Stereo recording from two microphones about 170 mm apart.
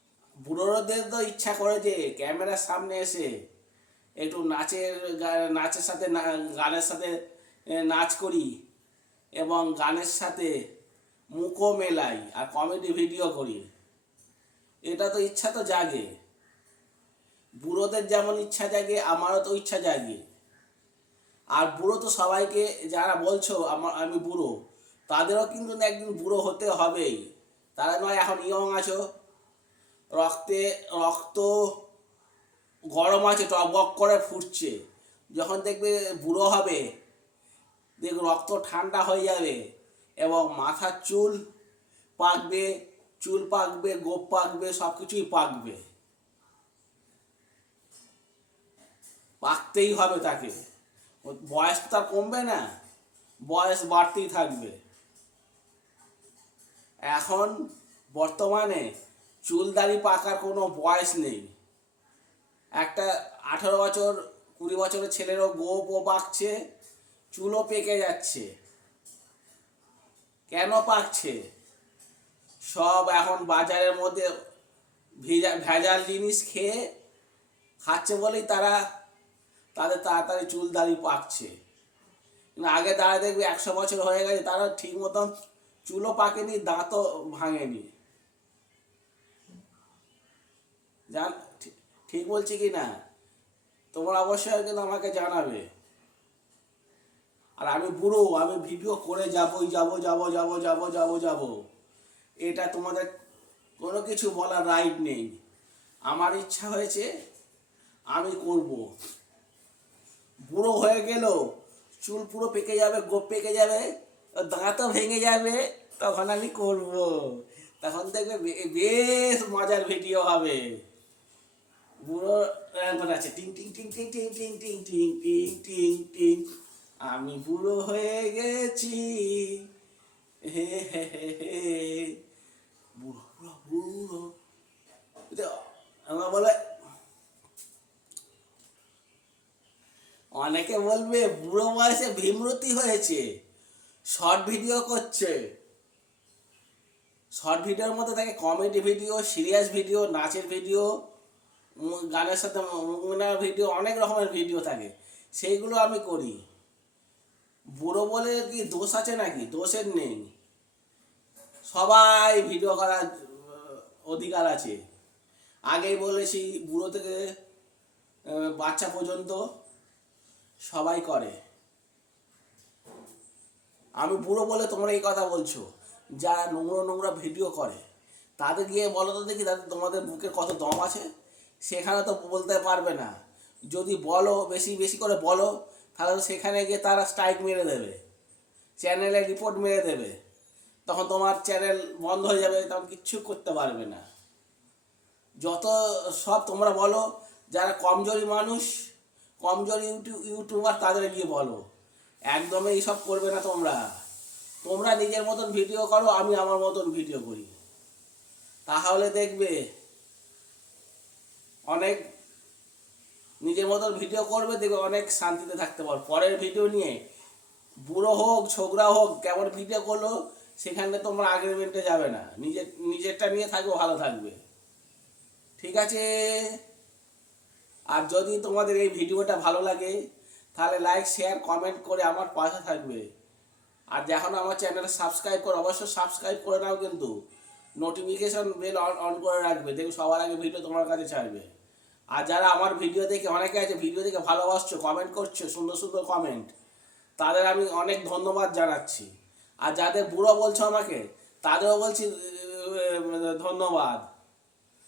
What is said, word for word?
বুড়োদের তো ইচ্ছা করে যে ক্যামেরার সামনে এসে একটু নাচের নাচের সাথে গানের সাথে নাচ করি এবং গানের সাথে মুখও মেলাই আর কমেডি ভিডিও করি, এটা তো ইচ্ছা তো জাগে। বুড়োদের যেমন ইচ্ছা জাগে আমারও তো ইচ্ছা জাগে। আর বুড়ো তো সবাইকে, যারা বলছো আমার আমি বুড়ো, তাদেরও কিন্তু একদিন বুড়ো হতে হবেই। তারা নয় এখন ইয়ং আছো, রক্তে রক্ত গরম আছে, টকবক করে ফুটছে। যখন দেখবে বুড়ো হবে, দেখ রক্ত ঠান্ডা হয়ে যাবে এবং মাথার চুল পাকবে, চুল পাকবে, গোপ পাকবে, সব কিছুই পাকবে, পাকতেই হবে তাকে। বয়স তো তার কমবে না, বয়স বাড়তেই থাকবে। এখন বর্তমানে চুল দাড়ি পাকার কোনো বয়স নেই। একটা আঠারো বছর কুড়ি বছরের ছেলেরও গোপও পাকছে, চুলও পেকে যাচ্ছে। কেন পাকছে? সব এখন বাজারের মধ্যে ভেজা ভেজাল জিনিস খেয়ে খাচ্ছে বলেই তারা তাদের তাড়াতাড়ি চুল দাড়ি পাকছে। কিন্তু আগে তারা দেখবে একশো বছর হয়ে গেছে, তারা ঠিক মতন চুলও পাকেনি, দাঁতও ভাঙেনি। জান ঠিক বলছি কি না? তোমরা অবশ্যই কিন্তু আমাকে জানাবে। আর আমি বুড়ো, আমি ভিডিও করে যাবই যাবো যাবো যাবো যাবো যাবো যাবো এটা তোমাদের কোনো কিছু বলার রাইট নেই। আমার ইচ্ছা হয়েছে আমি করব। বুড়ো হয়ে গেলেও চুল পুরো পেকে যাবে, গোপ পেকে যাবে, দাঁতও ভেঙে যাবে, তখন আমি করব। তখন দেখবে বেশ মজার ভিডিও হবে। বুড়ো এমন আছে টিং টিং টিং টিং টিং টিং টিং টিং টিং টিং টিং, আমি বুড়ো হয়ে গেছি, হে হে হে হে, বুড়ো বুড়ো বুড়ো। আমরা বলে অনেকে বলবে বুড়ো বয়সে ভীমরতি হয়েছে, শর্ট ভিডিও করছে। শর্ট ভিডিওর মধ্যে থাকে কমেডি ভিডিও, সিরিয়াস ভিডিও, নাচের ভিডিও, গানের সাথে মুনার ভিডিও, অনেক রকমের ভিডিও থাকে, সেইগুলো আমি করি। বুড়ো বলে কি দোষ আছে নাকি? দোষের নেই, সবাই ভিডিও করার অধিকার আছে। আগেই বলেছি বুড়ো থেকে বাচ্চা পর্যন্ত সবাই করে। আমি বুড়ো বলে তোমরা এই কথা বলছো, যারা নোংরা নোংরা ভিডিও করে তাদের গিয়ে বলো তো দেখি, তাদের তোমাদের বুকের কত দম আছে? সেখানে তো বলতে পারবে না। যদি বলো বেশি বেশি করে বলো, তাহলে সেখানে গিয়ে তারা স্ট্রাইক মেরে দেবে, চ্যানেলে রিপোর্ট মেরে দেবে, তখন তোমার চ্যানেল বন্ধ হয়ে যাবে, তখন কিচ্ছু করতে পারবে না। যত সব তোমরা বলো, যারা কমজোরি মানুষ, কমজোরি ইউটিউব ইউটিউবার তাদের গিয়ে বলো, একদমই এইসব করবে না তোমরা। তোমরা নিজের মতন ভিডিও করো, আমি আমার মতন ভিডিও করি, তাহলে দেখবে অনেক নিজের মতন ভিডিও করবে, দেখবে অনেক শান্তিতে থাকতে পারো। পরের ভিডিও নিয়ে বুড়ো হোক ছোকরা হোক কেমন ভিডিও করলো, সেখানে তোমরা আগ্রিমেন্টে যাবে না, নিজের নিজেরটা নিয়ে থাকবে, ভালো থাকবে, ঠিক আছে? আর যদি তোমাদের এই ভিডিওটা ভালো লাগে, তাহলে লাইক শেয়ার কমেন্ট করে আমার পাশে থাকবে। আর যখন আমার চ্যানেল সাবস্ক্রাইব করো, অবশ্যই সাবস্ক্রাইব করে নাও, কিন্তু নোটিফিকেশন বেল অন করে রাখবে, দেখবে সবার আগে ভিডিও তোমার কাছে ছাড়বে। আর যারা আমার ভিডিও দেখে, অনেকে আছে ভিডিও দেখে ভালোবাসছো, কমেন্ট করছো, সুন্দর সুন্দর কমেন্ট, তাদের আমি অনেক ধন্যবাদ জানাচ্ছি। আর যাদের বুড়ো বলছো আমাকে, তাদেরও বলছি ধন্যবাদ।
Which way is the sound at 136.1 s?
20° left (ahead or behind).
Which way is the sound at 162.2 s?
20° left (ahead or behind).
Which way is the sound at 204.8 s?
20° left (ahead or behind).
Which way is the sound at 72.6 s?
20° left (ahead or behind).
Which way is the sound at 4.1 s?
20° left (ahead or behind).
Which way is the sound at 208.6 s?
20° left (ahead or behind).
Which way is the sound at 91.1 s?
15° left (ahead or behind).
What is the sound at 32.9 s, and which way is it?
A man's voice, 20° left (ahead or behind).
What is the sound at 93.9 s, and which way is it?
A man's voice, 20° left (ahead or behind).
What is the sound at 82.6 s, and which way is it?
Speech, 20° left (ahead or behind).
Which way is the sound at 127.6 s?
20° left (ahead or behind).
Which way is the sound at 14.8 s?
20° left (ahead or behind).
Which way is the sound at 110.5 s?
15° left (ahead or behind).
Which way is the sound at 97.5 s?
20° left (ahead or behind).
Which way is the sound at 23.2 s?
20° left (ahead or behind).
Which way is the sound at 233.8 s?
20° left (ahead or behind).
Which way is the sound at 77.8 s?
20° left (ahead or behind).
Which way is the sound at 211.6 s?
20° left (ahead or behind).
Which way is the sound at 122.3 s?
20° left (ahead or behind).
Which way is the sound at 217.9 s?
20° left (ahead or behind).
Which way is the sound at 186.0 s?
20° left (ahead or behind).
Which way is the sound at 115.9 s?
15° left (ahead or behind).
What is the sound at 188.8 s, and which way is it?
A man's voice, 20° left (ahead or behind).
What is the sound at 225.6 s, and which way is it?
A man's voice, 20° left (ahead or behind).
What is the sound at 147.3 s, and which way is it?
Speech, 20° left (ahead or behind).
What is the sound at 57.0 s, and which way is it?
Speech, 15° left (ahead or behind).